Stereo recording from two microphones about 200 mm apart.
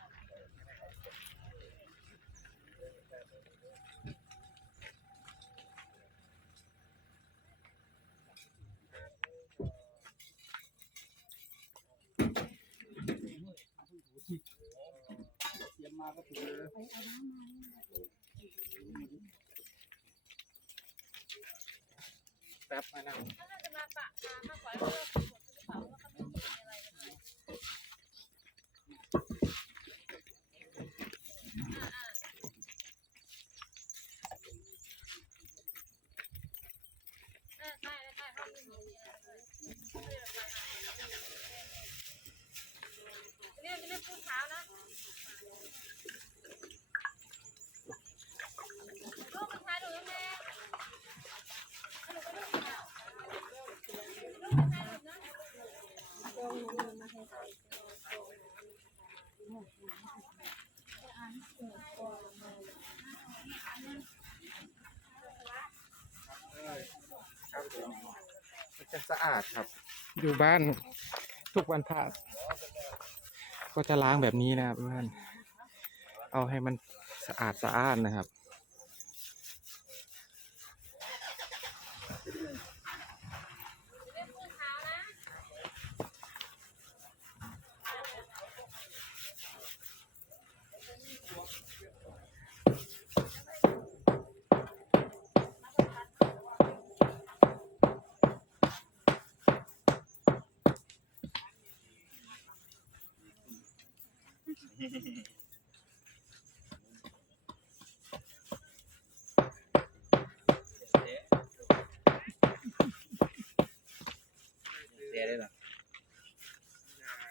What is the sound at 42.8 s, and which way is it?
Music, 45° left (ahead or behind).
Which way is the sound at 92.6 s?
30° left (ahead or behind).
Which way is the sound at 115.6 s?
25° right (ahead or behind).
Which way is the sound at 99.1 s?
30° left (ahead or behind).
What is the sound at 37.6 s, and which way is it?
Music, 5° left (ahead or behind).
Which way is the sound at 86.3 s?
10° left (ahead or behind).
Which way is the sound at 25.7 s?
10° left (ahead or behind).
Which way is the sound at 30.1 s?
55° left (ahead or behind).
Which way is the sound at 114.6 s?
30° right (ahead or behind).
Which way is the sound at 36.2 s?
50° left (ahead or behind).